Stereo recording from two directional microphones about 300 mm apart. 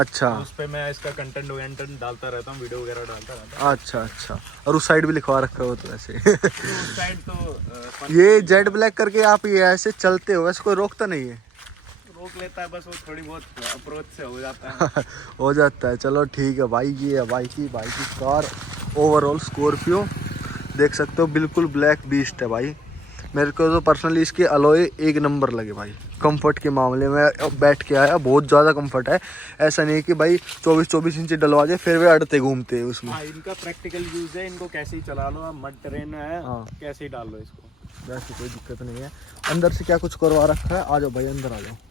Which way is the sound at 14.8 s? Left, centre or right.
Right.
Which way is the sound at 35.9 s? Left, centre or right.
Centre.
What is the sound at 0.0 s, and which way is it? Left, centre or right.
Speech, centre.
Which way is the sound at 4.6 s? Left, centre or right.
Centre.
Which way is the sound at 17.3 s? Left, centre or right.
Centre.